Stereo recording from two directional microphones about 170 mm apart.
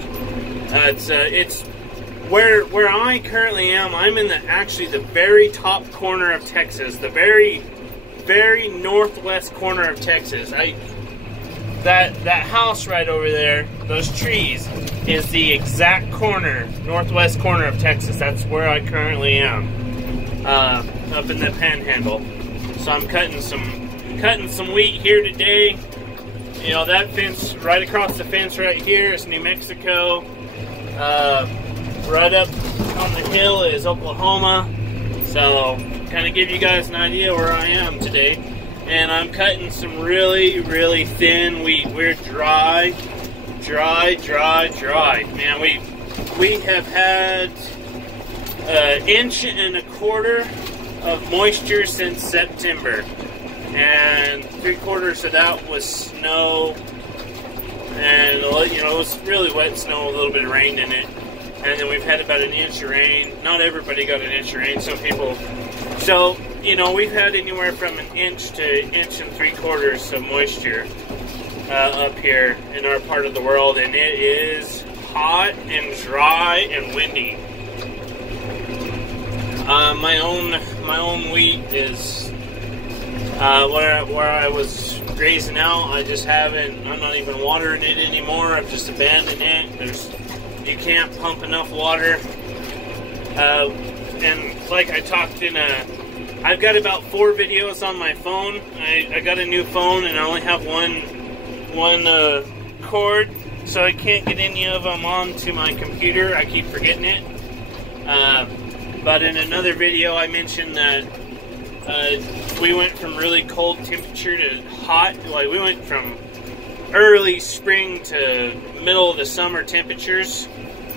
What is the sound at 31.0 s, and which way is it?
Speech, 15° left (ahead or behind).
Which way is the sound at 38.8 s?
5° right (ahead or behind).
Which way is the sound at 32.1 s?
25° left (ahead or behind).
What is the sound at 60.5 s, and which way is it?
Vehicle, 20° right (ahead or behind).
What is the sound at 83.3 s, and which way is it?
A man's voice, 10° right (ahead or behind).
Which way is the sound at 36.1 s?
Centre (ahead or behind).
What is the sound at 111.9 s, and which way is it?
Speech, 40° left (ahead or behind).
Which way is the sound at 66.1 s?
20° left (ahead or behind).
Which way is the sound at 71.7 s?
20° left (ahead or behind).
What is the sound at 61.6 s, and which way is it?
Speech, 10° right (ahead or behind).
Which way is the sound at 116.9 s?
5° left (ahead or behind).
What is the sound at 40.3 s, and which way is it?
Speech, 10° right (ahead or behind).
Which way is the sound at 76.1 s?
Centre (ahead or behind).